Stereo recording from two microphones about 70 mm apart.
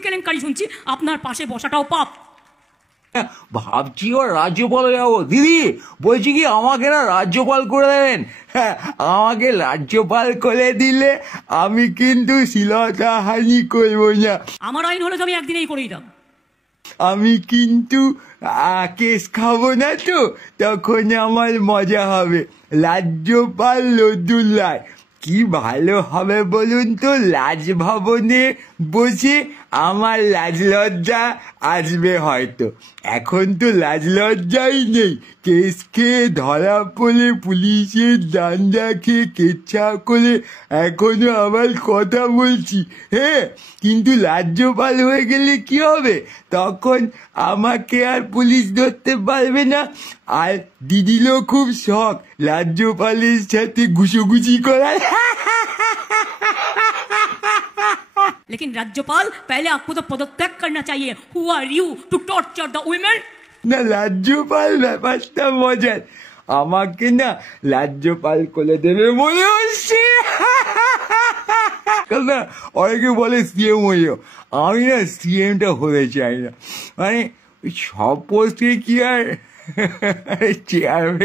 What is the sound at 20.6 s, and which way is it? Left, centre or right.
A man's voice, left.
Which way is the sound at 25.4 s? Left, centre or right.
Left.